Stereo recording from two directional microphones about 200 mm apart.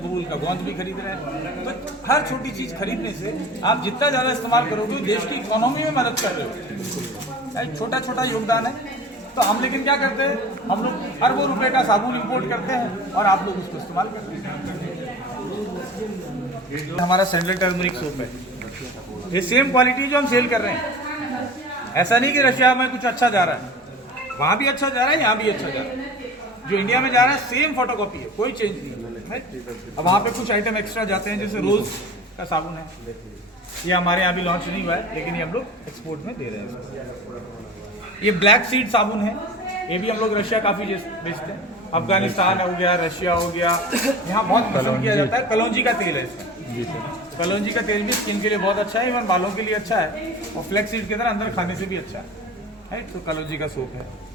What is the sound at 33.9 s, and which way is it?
A man's voice, 25° left (ahead or behind).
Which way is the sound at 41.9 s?
30° left (ahead or behind).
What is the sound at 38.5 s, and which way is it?
A man's voice, 25° left (ahead or behind).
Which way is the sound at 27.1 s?
20° left (ahead or behind).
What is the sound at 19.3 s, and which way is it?
A man's voice, 20° left (ahead or behind).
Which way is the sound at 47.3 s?
25° left (ahead or behind).